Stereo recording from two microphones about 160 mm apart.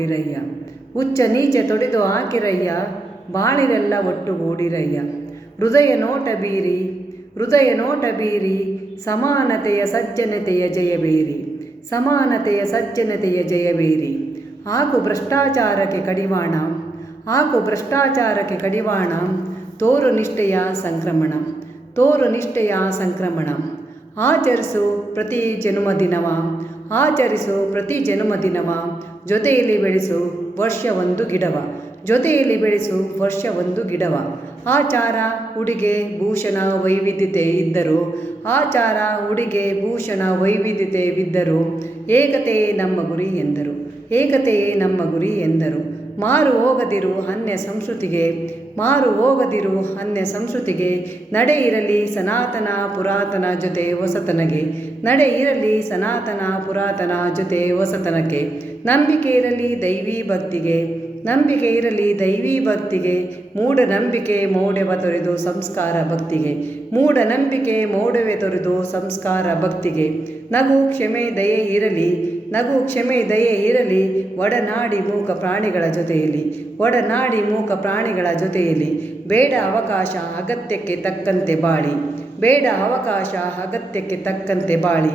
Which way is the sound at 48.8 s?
15° left (ahead or behind).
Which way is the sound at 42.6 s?
15° left (ahead or behind).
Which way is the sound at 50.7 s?
10° left (ahead or behind).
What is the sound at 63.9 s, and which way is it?
Speech, 15° left (ahead or behind).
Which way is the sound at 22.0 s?
15° left (ahead or behind).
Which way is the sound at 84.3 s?
10° left (ahead or behind).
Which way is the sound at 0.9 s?
20° left (ahead or behind).